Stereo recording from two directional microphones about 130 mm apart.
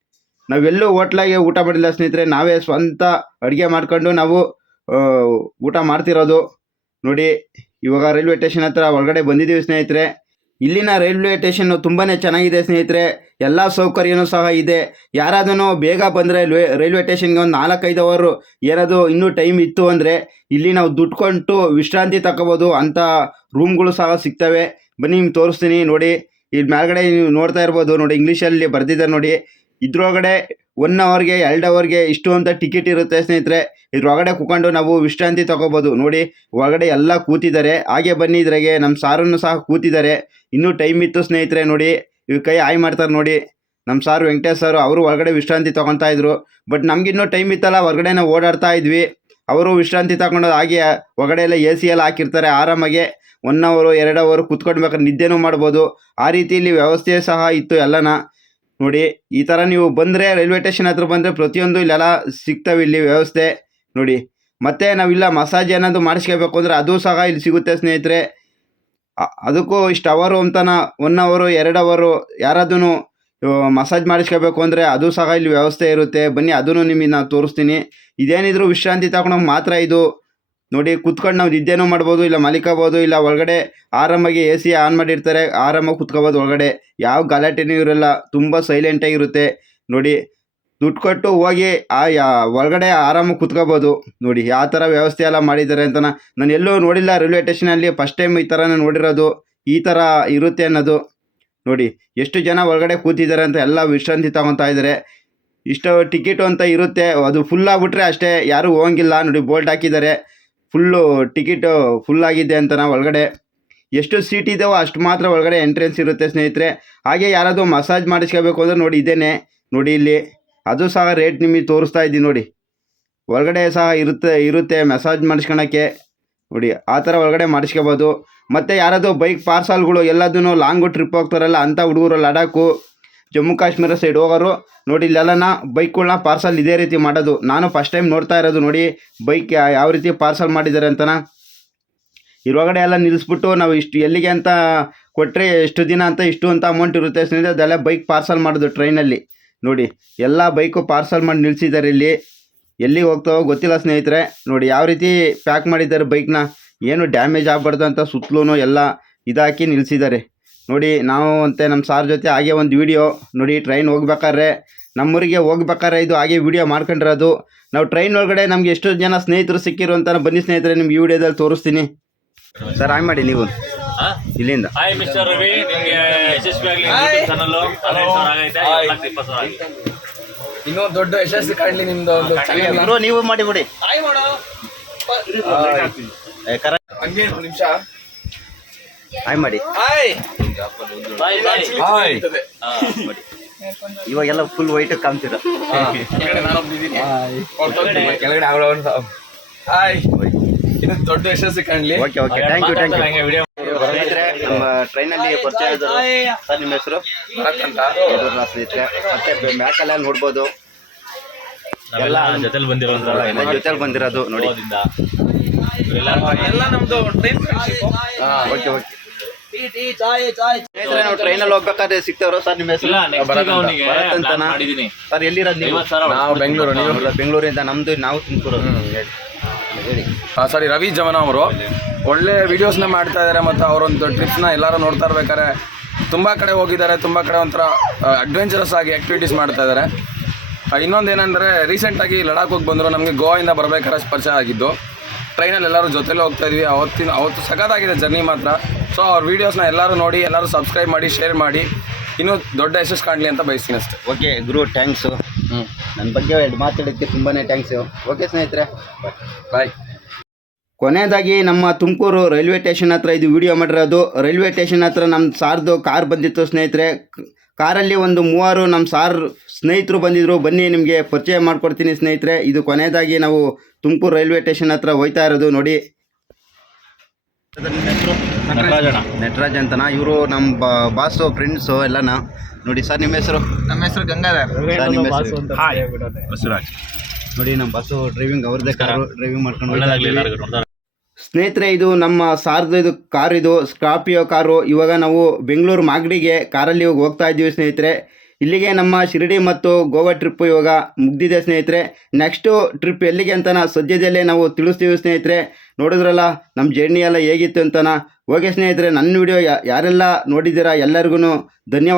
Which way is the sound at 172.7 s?
15° left (ahead or behind).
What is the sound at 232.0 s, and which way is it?
Speech, 30° right (ahead or behind).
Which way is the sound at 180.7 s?
Centre (ahead or behind).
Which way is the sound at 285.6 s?
20° left (ahead or behind).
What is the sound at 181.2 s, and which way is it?
A man's voice, 15° left (ahead or behind).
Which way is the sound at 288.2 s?
50° right (ahead or behind).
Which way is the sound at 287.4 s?
40° right (ahead or behind).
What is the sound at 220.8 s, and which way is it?
A man's voice, 10° right (ahead or behind).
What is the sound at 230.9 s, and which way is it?
A man's voice, 10° right (ahead or behind).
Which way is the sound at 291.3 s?
10° right (ahead or behind).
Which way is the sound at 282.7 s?
65° left (ahead or behind).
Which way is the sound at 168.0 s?
Centre (ahead or behind).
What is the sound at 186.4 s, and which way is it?
Speech, 5° left (ahead or behind).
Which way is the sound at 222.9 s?
15° left (ahead or behind).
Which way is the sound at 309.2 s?
10° right (ahead or behind).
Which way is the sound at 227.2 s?
20° right (ahead or behind).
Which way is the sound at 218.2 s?
90° left.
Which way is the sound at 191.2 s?
30° left (ahead or behind).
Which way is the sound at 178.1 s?
40° right (ahead or behind).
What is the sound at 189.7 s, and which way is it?
Speech, centre (ahead or behind).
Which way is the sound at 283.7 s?
5° right (ahead or behind).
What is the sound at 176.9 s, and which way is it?
Speech, centre (ahead or behind).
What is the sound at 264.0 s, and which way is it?
A man's voice, 10° right (ahead or behind).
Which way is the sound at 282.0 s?
50° left (ahead or behind).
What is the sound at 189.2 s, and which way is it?
A man's voice, 15° left (ahead or behind).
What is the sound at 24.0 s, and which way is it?
Speech, 15° right (ahead or behind).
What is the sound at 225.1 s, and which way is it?
A man's voice, 10° right (ahead or behind).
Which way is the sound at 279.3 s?
15° left (ahead or behind).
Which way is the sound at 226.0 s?
30° left (ahead or behind).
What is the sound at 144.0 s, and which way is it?
Speech, centre (ahead or behind).